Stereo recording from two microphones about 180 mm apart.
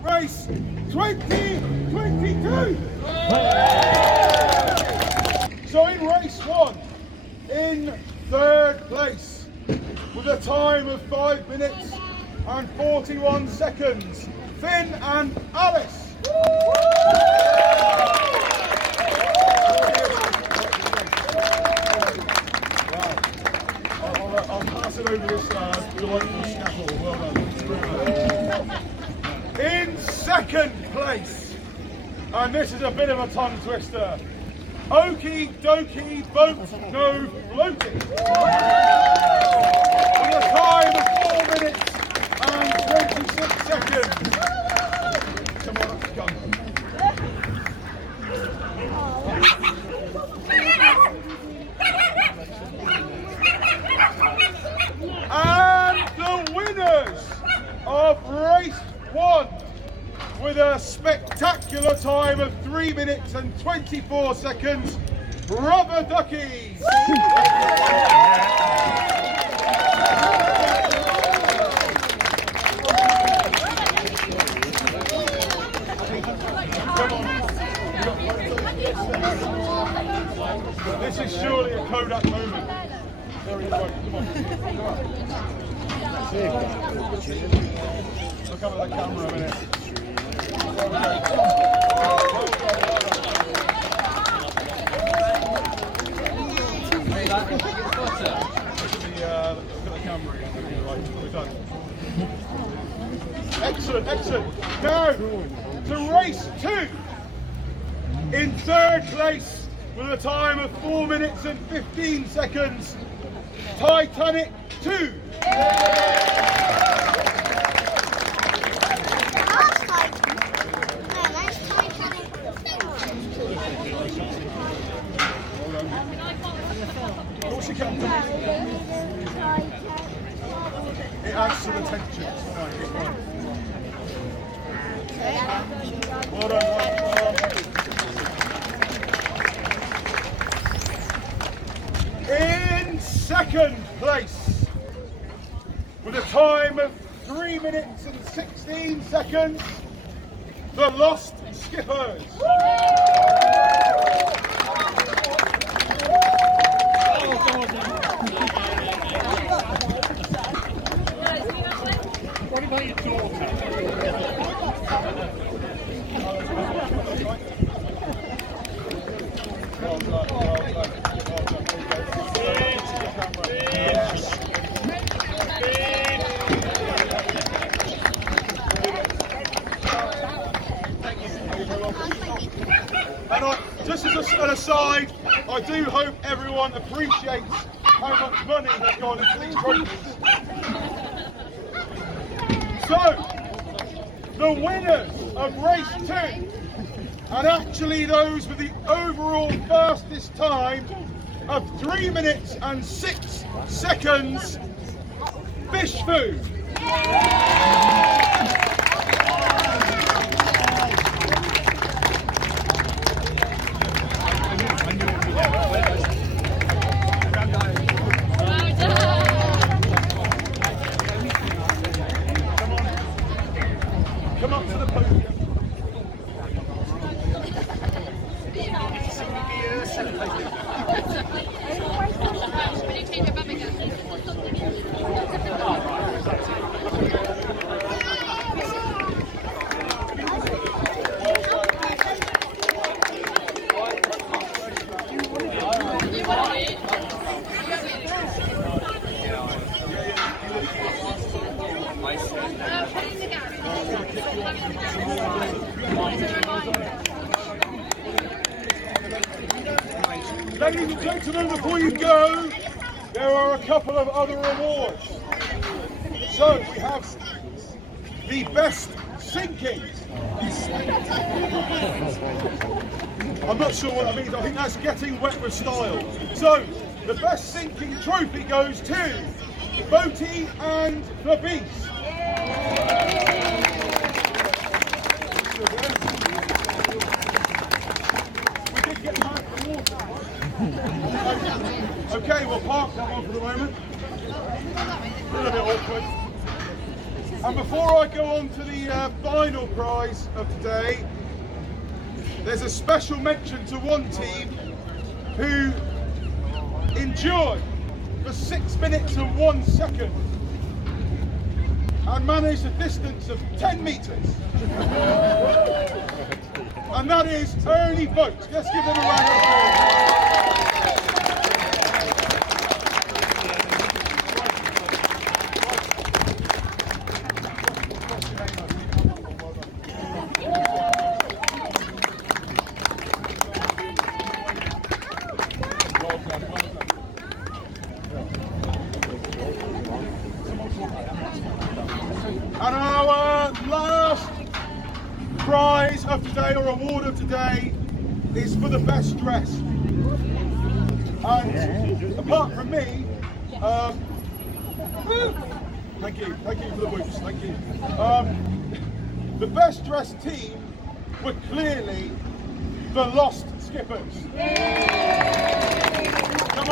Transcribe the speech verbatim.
Race twenty twenty-two! So in race one, in third place, with a time of five minutes and forty-one seconds, Finn and Alice. I'll, I'll pass it over this uh, delightful scaffold. Well done. In second place, and this is a bit of a tongue twister, Okie Dokie Boat No Floating. With a time of four minutes and twenty-six seconds. Come on, come on. And the winners of race one, with a spectacular time of three minutes and twenty-four seconds, Rubber Duckies. This is surely a Kodak moment. There you go. Come on. Come on. Look up at that camera a minute. Excellent, excellent. Now to race two. In third place with a time of four minutes and fifteen seconds, Titanic two. It adds to the tension. It's fine, it's fine. Well done, well done. In second place, with a time of three minutes and sixteen seconds, the Lost Skippers. What about your daughter? Well done, well done, well done. And I, just as an aside, I do hope everyone appreciates how much money has gone into these trophies. So, The winners of race two, and actually those with the overall fastest time of three minutes and six seconds, Fish Food. Come up to the podium. Ladies and gentlemen, before you go, there are a couple of other awards. So we have the best sinking. I'm not sure what that means. I think that's getting wet with style. So the best sinking trophy goes to Boaty and the Beast. We did get mad for water, right? Okay, we'll park that one for the moment. A little bit awkward. And before I go on to the uh, final prize of today, there's a special mention to one team who endured for six minutes and one second and managed a distance of ten metres. And that is Early Boat. Let's give them a round of applause. And our last prize of today, or award of today, is for the best dressed. And apart from me, um, thank you, thank you for the whoops, thank you. Um, the best dressed team were clearly the Lost Skippers.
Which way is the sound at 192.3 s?
10° left (ahead or behind).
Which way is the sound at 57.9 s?
Centre (ahead or behind).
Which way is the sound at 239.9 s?
10° right (ahead or behind).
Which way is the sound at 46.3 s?
15° right (ahead or behind).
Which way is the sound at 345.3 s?
5° right (ahead or behind).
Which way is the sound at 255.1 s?
5° left (ahead or behind).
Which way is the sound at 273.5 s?
Centre (ahead or behind).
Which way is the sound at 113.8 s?
5° right (ahead or behind).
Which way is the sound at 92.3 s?
20° right (ahead or behind).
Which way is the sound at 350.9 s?
Centre (ahead or behind).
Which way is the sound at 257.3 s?
30° left (ahead or behind).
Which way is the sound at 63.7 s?
Centre (ahead or behind).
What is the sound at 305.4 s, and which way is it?
Speech, centre (ahead or behind).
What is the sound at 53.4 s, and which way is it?
Chicken, 55° right (ahead or behind).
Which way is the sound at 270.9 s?
50° left (ahead or behind).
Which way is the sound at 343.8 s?
Centre (ahead or behind).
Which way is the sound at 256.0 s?
5° left (ahead or behind).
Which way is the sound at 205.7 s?
5° right (ahead or behind).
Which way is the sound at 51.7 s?
55° right (ahead or behind).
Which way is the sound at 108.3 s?
10° right (ahead or behind).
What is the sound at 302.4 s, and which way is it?
Speech, centre (ahead or behind).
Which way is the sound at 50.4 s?
55° right (ahead or behind).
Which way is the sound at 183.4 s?
Centre (ahead or behind).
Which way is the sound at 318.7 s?
40° left (ahead or behind).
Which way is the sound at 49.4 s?
40° right (ahead or behind).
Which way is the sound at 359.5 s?
Centre (ahead or behind).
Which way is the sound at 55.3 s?
5° right (ahead or behind).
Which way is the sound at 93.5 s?
20° left (ahead or behind).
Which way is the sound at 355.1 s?
35° right (ahead or behind).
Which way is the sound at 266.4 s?
Centre (ahead or behind).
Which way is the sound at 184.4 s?
Centre (ahead or behind).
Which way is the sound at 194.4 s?
10° right (ahead or behind).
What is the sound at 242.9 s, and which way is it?
Run, 45° left (ahead or behind).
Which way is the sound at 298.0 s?
Centre (ahead or behind).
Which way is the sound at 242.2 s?
10° right (ahead or behind).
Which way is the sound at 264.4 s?
20° right (ahead or behind).